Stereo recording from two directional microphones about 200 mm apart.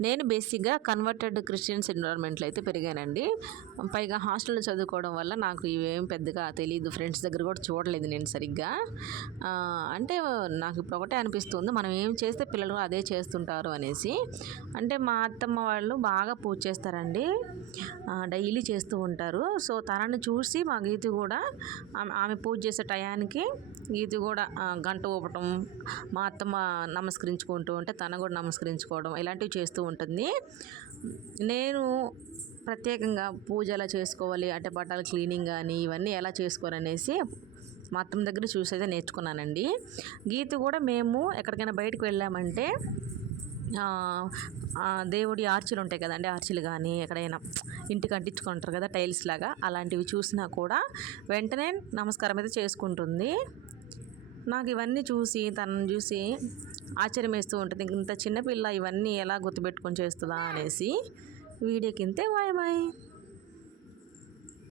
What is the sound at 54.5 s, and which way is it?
Speech, 50° right (ahead or behind).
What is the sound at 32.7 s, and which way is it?
Speech, 45° right (ahead or behind).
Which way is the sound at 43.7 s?
45° right (ahead or behind).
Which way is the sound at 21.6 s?
45° right (ahead or behind).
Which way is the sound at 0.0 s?
55° right (ahead or behind).